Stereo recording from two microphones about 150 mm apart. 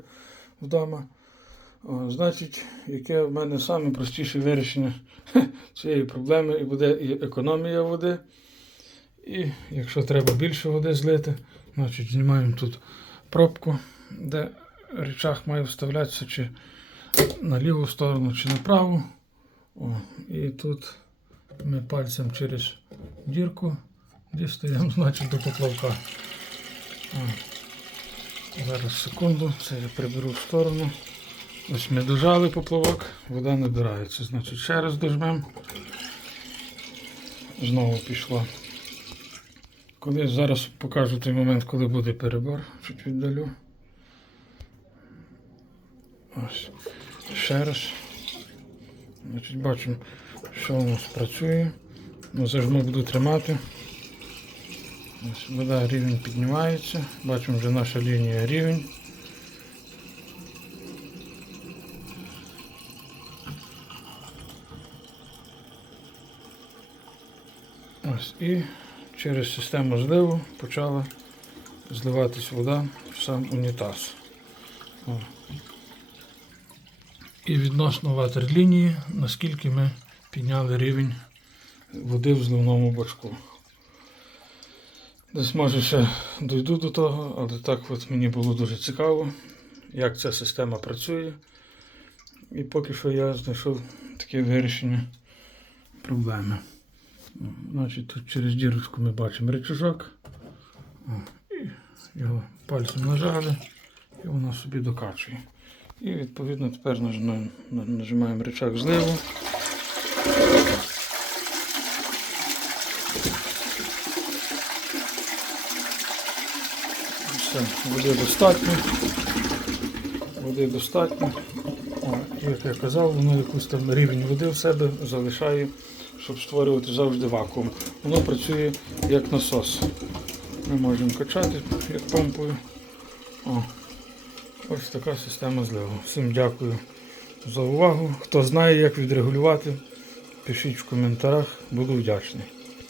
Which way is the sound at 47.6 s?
Centre (ahead or behind).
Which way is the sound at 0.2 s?
15° right (ahead or behind).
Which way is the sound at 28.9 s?
10° right (ahead or behind).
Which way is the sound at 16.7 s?
10° right (ahead or behind).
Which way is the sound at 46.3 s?
5° left (ahead or behind).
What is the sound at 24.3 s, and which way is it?
Speech, 20° right (ahead or behind).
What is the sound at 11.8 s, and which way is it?
Speech, 10° right (ahead or behind).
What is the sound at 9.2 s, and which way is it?
Speech, centre (ahead or behind).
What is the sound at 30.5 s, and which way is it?
Speech, 10° left (ahead or behind).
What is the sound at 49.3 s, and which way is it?
Speech, 10° left (ahead or behind).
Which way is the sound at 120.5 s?
10° right (ahead or behind).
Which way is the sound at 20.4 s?
20° right (ahead or behind).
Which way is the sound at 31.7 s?
Centre (ahead or behind).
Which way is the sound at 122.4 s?
20° right (ahead or behind).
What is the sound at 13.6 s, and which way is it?
Speech, centre (ahead or behind).